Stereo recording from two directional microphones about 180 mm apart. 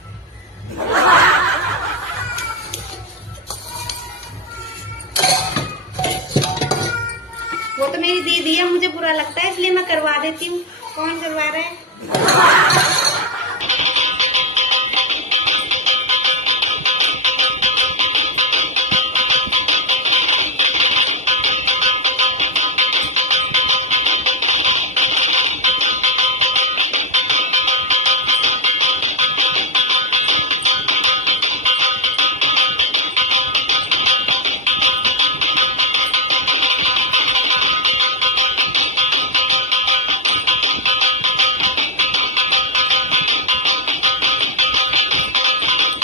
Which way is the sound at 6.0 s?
25° left (ahead or behind).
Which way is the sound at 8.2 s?
Centre (ahead or behind).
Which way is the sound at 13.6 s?
40° right (ahead or behind).